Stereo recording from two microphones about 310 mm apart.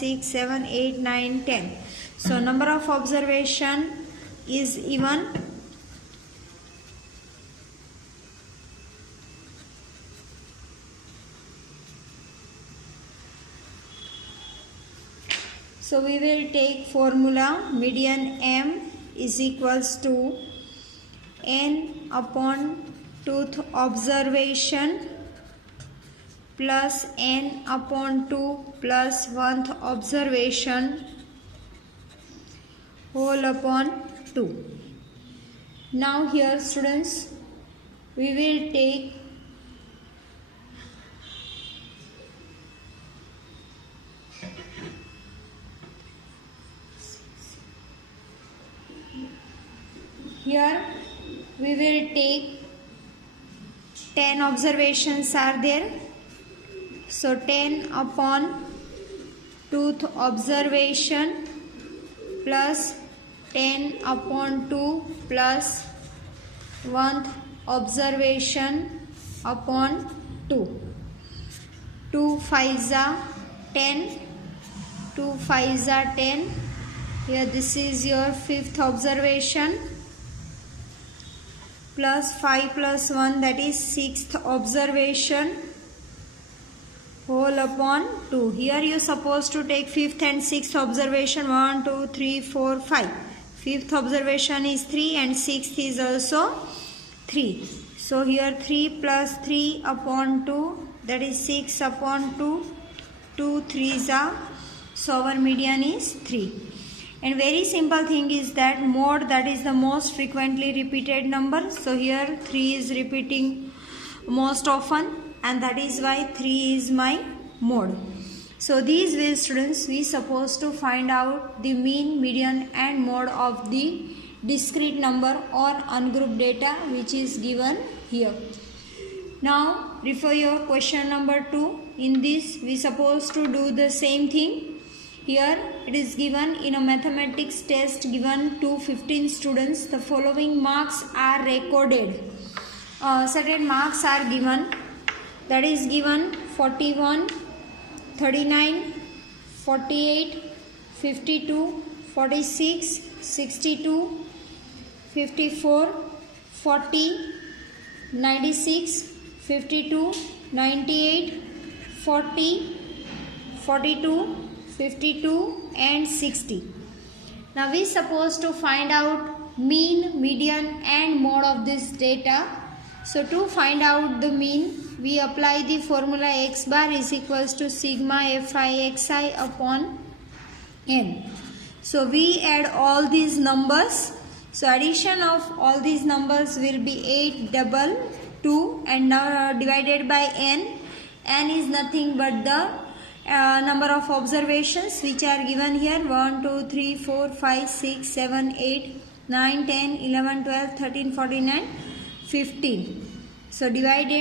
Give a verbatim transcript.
six, seven, eight, nine, ten. So number of observation is even. So we will take formula median M is equals to N upon tooth observation plus N upon two plus one observation whole upon two. Now here students, we will take here we will take ten observations are there. So ten upon tooth observation plus ten upon two plus one observation upon two. two fives are ten. two fives are ten. Here this is your fifth observation. Plus five plus one, that is sixth observation whole upon two. Here you are supposed to take fifth and sixth observation. one, two, three, four, five. Fifth observation is three and sixth is also three. So here three plus three upon two, that is six upon two. two threes are, so our median is three. And very simple thing is that mode, that is the most frequently repeated number. So here three is repeating most often, and that is why three is my mode. So these way students, we supposed to find out the mean, median and mode of the discrete number or ungrouped data which is given here. Now refer your question number two. In this we supposed to do the same thing. Here it is given in a mathematics test given to fifteen students. The following marks are recorded. Uh, certain marks are given. That is given forty-one, thirty-nine, forty-eight, fifty-two, forty-six, sixty-two, fifty-four, forty, ninety-six, fifty-two, ninety-eight, forty, forty-two, fifty-two and sixty. Now we supposed to find out mean, median and mode of this data. So to find out the mean, we apply the formula x bar is equals to sigma fi xi upon n. So we add all these numbers. So addition of all these numbers will be eight, double, two, and now divided by n. N is nothing but the Uh, number of observations which are given here. one, two, three, four, five, six, seven, eight, nine, ten, eleven, twelve, thirteen, fourteen and fifteen. So divided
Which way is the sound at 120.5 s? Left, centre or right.
Centre.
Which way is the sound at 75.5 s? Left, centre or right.
Centre.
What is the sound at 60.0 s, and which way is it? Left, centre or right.
A woman's voice, centre.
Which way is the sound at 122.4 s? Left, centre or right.
Centre.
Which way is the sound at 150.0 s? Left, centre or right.
Right.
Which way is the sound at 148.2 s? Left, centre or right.
Centre.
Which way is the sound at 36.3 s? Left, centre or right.
Right.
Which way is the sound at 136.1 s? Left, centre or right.
Right.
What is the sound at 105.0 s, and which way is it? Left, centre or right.
A woman's voice, centre.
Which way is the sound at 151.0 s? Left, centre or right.
Centre.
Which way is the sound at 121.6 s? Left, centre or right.
Right.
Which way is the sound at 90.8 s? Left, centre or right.
Centre.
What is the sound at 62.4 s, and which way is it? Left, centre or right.
A woman's voice, centre.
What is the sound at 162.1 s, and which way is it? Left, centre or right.
A woman's voice, right.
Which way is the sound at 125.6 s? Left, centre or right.
Centre.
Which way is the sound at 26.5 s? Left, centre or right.
Centre.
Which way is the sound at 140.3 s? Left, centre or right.
Centre.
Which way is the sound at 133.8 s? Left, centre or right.
Right.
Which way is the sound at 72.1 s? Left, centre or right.
Centre.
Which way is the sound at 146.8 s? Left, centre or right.
Right.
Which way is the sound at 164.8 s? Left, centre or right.
Centre.